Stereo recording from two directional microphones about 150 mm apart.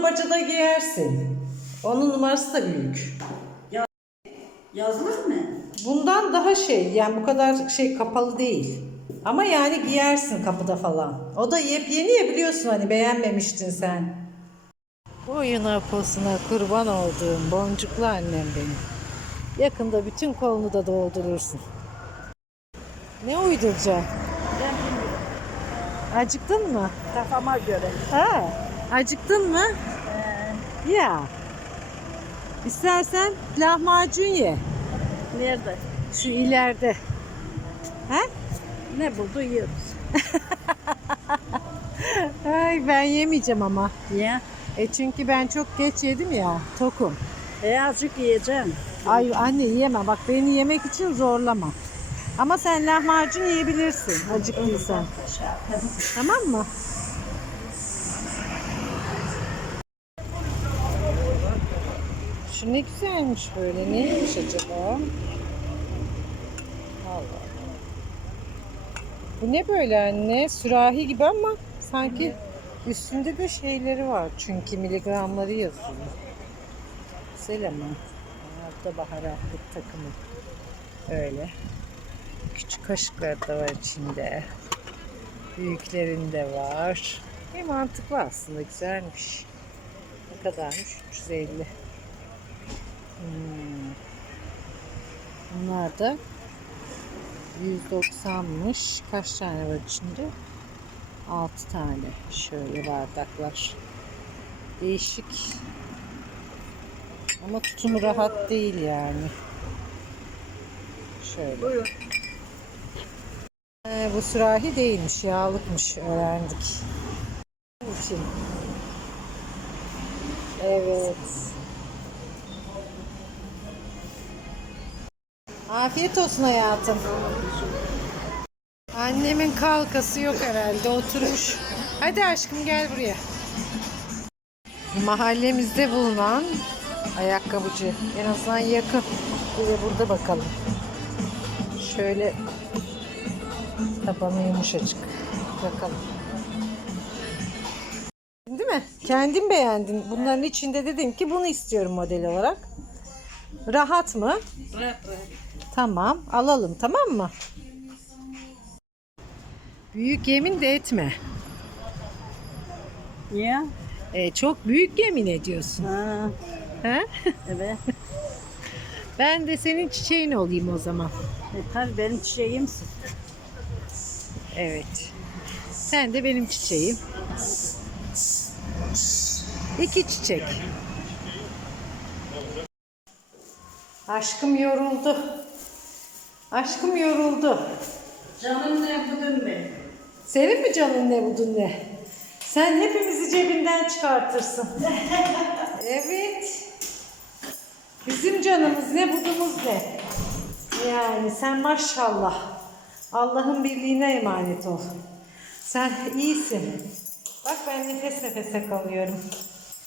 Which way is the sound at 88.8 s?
15° right (ahead or behind).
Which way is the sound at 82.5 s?
35° right (ahead or behind).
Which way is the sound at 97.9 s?
30° right (ahead or behind).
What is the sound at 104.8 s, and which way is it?
Speech, 40° right (ahead or behind).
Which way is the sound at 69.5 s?
35° right (ahead or behind).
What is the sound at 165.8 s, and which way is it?
Speech, 15° right (ahead or behind).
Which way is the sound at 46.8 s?
25° right (ahead or behind).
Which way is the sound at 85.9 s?
25° right (ahead or behind).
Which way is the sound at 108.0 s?
35° right (ahead or behind).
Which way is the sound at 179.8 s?
15° right (ahead or behind).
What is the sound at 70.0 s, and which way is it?
Speech, 30° right (ahead or behind).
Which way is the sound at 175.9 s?
30° right (ahead or behind).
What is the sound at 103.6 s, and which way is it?
Speech, 40° right (ahead or behind).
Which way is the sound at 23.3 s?
30° right (ahead or behind).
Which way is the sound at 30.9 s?
5° left (ahead or behind).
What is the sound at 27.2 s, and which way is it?
Speech, 15° right (ahead or behind).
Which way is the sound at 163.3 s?
20° right (ahead or behind).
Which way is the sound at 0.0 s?
15° right (ahead or behind).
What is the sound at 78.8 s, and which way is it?
Speech, 25° right (ahead or behind).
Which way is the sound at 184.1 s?
5° right (ahead or behind).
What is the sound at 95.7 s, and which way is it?
Speech, 30° right (ahead or behind).